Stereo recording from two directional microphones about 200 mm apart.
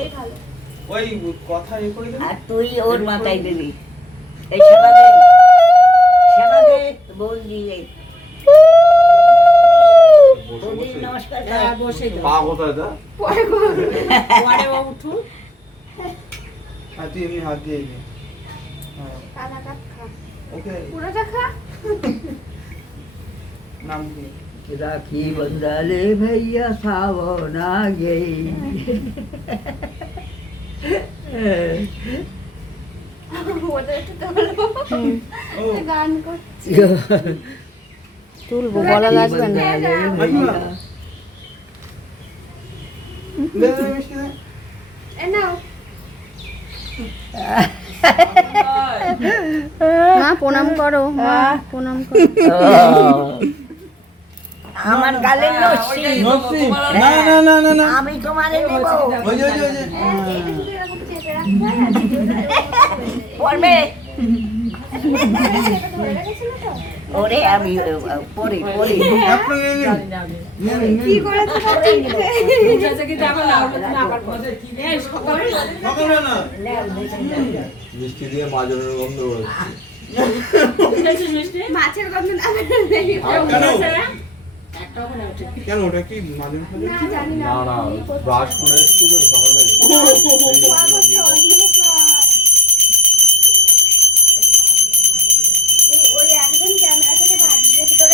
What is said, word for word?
ওই কথা এ করে আর তুই ওর মাথায় দিবি এই সেবাদে সেবাদে বল দিলে নমস্কার হ্যাঁ বসে দাও পা কোথায় দা পরে পরে ও উঠু আর তুই এমনি হাত দিয়ে দে হ্যাঁ কালা কাট খা ওকে পুরোটা খা নাম কি রাখি বंधाले भैया सावन आ गई গান করছি তুলবো বলা লাগবে না এ নাও মা প্রণাম করো মা প্রণাম করো আমার গালে লস্যি না না না না না আমি তোমারে দেব ওই ওই ওই পড়বে ওরে আমি পড়ি পড়ি কি করে তো বুঝাছে কি দেখো না না আবার কথা কি রে সকালে সকালে না মিষ্টি দিয়ে মাজনের গন্ধ হচ্ছে বুঝাছিস মিষ্টি মাছের গন্ধ না কেন একটা কোন ওঠে কেন ওটা কি মাজন খাবে না জানি না না ব্রাশ করে এসেছি তো সকালে এই ওই একজন ক্যামেরা থেকে ভাগ দিয়ে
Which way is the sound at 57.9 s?
Centre (ahead or behind).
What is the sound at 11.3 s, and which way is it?
A woman's voice, 30° left (ahead or behind).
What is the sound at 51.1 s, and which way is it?
Speech, 10° right (ahead or behind).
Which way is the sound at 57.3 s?
30° right (ahead or behind).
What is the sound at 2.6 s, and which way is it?
A woman's voice, 30° left (ahead or behind).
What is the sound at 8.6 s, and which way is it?
Howl, 5° left (ahead or behind).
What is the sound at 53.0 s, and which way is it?
Speech, 30° left (ahead or behind).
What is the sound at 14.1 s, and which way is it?
A woman's voice, 35° left (ahead or behind).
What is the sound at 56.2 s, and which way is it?
A man's voice, 30° right (ahead or behind).